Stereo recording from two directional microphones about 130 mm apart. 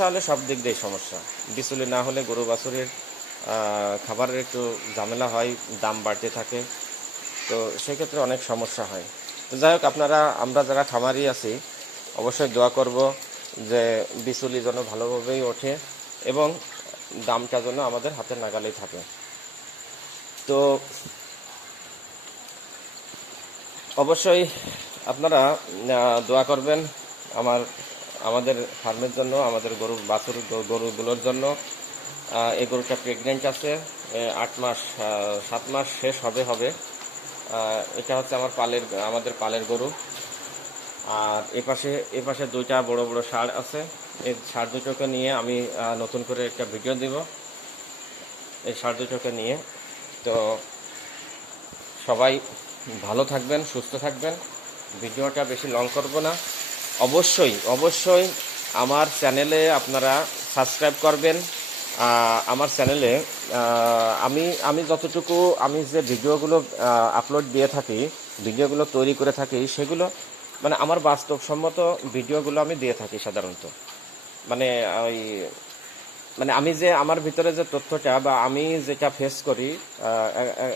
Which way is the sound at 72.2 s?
5° left (ahead or behind).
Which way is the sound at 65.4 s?
5° right (ahead or behind).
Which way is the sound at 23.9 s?
15° left (ahead or behind).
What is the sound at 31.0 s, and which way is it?
Speech, 5° left (ahead or behind).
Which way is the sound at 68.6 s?
15° right (ahead or behind).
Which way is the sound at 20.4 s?
20° left (ahead or behind).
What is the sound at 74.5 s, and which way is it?
Speech, 10° left (ahead or behind).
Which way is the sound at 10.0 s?
10° right (ahead or behind).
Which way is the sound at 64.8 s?
20° right (ahead or behind).